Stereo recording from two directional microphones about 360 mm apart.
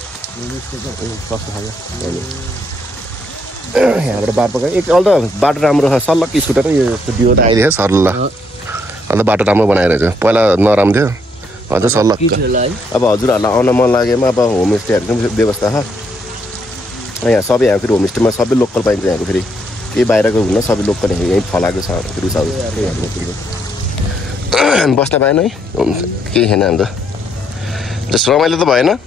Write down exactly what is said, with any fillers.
कस्तो खालको यहाँबाट बाटो पकायो एक अलि त बाटो राम्रो छ सल्लक्की छुटेर यो जस्तो बियो त आइदियो सल्ल अन्त बाटो राम्रो बनाएर चाहिँ पहिला नराम्रो थियो अझ सल्लक्क अब हजुरहरूलाई आउन मन लागेमा अब होमस्टेहरूको पनि व्यवस्था छ यहाँ सबै यहाँ फेरि होमस्टेमा सबै लोकल पाइन्छ यहाँको फेरि केही बाहिरको हुन्न सबै लोकल यहीँ फलाएको छ रुचाउ बस्न पाएन है केही छैन अन्त जस्तो रमाइलो त भएन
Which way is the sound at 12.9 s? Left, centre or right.
Centre.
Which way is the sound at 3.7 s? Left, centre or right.
Centre.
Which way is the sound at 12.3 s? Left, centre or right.
Right.